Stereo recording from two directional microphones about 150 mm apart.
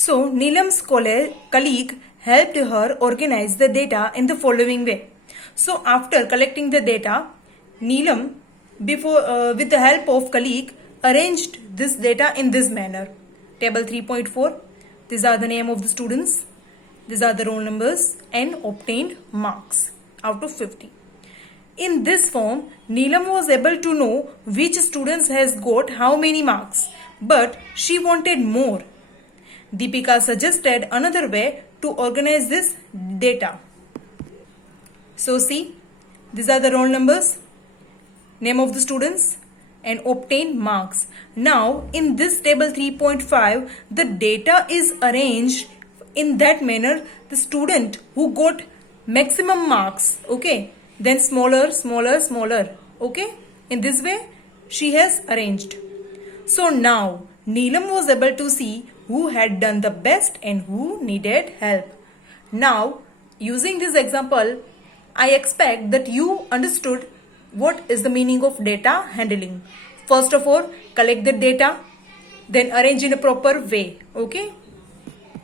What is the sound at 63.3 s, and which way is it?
A woman's voice, 35° left (ahead or behind).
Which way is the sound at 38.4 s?
40° left (ahead or behind).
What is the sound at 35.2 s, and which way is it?
A woman's voice, 45° left (ahead or behind).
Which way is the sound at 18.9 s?
30° left (ahead or behind).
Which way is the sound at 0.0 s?
40° left (ahead or behind).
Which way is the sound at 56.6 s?
35° left (ahead or behind).